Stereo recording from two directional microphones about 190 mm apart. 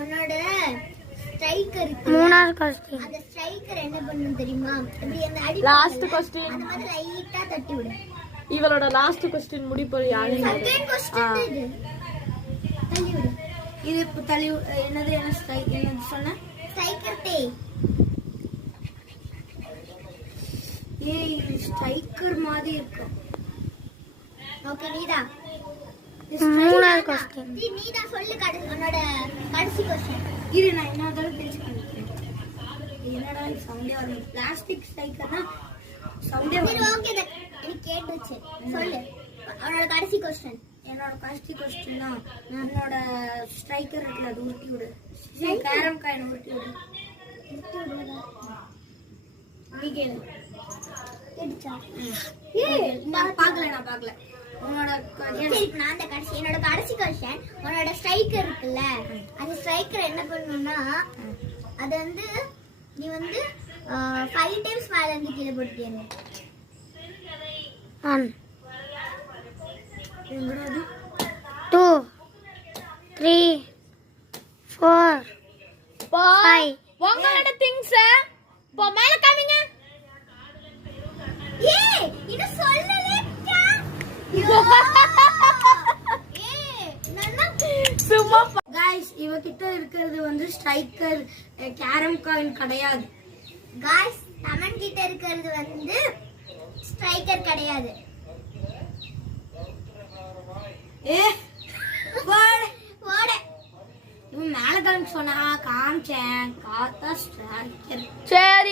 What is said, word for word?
உன்னோட ஸ்ட்ரைக்கர் மூணாவது क्वेश्चन அந்த ஸ்ட்ரைக்கர் என்ன பண்ணும் தெரியுமா இப்படி அந்த அடி லாஸ்ட் क्वेश्चन அந்த மாதிரி லைட்டா தட்டி விடு இவளோட லாஸ்ட் क्वेश्चन முடிப்போம் யாரு செகண்ட் क्वेश्चन இது தள்ளி விடு இது தள்ளி என்னது என்ன ஸ்ட்ரைக் என்ன சொன்ன ஸ்ட்ரைக்கர் டே ஏய் ஸ்ட்ரைக்கர் மாதிரி இருக்கு ஓகே நீதா மூணாவது क्वेश्चन நீ நீதா சொல்லு உன்னோட கடைசி क्वेश्चन இது நான் என்ன தடவை பிரிச்சு காமிக்கிறேன் என்னடா சவுண்டே வர பிளாஸ்டிக் ஸ்ட்ரைக்கர்னா சவுண்டே வர ஓகே நீ கேட்டுச்சு சொல்லு உன்னோட கடைசி क्वेश्चन என்னோட கடைசி क्वेश्चनனா என்னோட ஸ்ட்ரைக்கர் இருக்குல அது ஊட்டி விடு கேரம் காயின் ஊட்டி விடு நீ கேளு கேட்ச்சா ஏய் நான் பார்க்கல நான் பார்க்கல உன்னோட சரி நான் அந்த கடைசி என்னோட கடைசி क्वेश्चन உன்னோட ஸ்ட்ரைக்கர் இருக்குல அந்த ஸ்ட்ரைக்கர் என்ன பண்ணும்னா அது வந்து நீ வந்து five டைம்ஸ் மேல இருந்து கீழ போடுறியே one two three four five உங்களோட திங்ஸ் போ மேல காமிங்க ஏய் இது சொல்லலே சும்மா गाइस இவகிட்ட இருக்குது வந்து ஸ்ட்ரைக்கர் கேரம் காயின் கிடையாது गाइस தமன் கிட்ட இருக்குது வந்து ஸ்ட்ரைக்கர் கிடையாது ஏ வாட வாட இவன் மேல காமிச்ச சொன்னா காமிச்சேன் காத்தா ஸ்ட்ரைக்கர் சரி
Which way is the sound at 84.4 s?
30° left (ahead or behind).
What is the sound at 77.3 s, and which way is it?
A woman's voice, 25° left (ahead or behind).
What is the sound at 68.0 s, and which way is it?
Speech, centre (ahead or behind).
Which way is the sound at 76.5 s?
5° left (ahead or behind).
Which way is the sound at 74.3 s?
5° left (ahead or behind).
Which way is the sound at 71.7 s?
5° left (ahead or behind).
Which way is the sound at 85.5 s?
10° left (ahead or behind).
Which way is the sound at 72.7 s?
5° left (ahead or behind).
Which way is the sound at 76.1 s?
15° left (ahead or behind).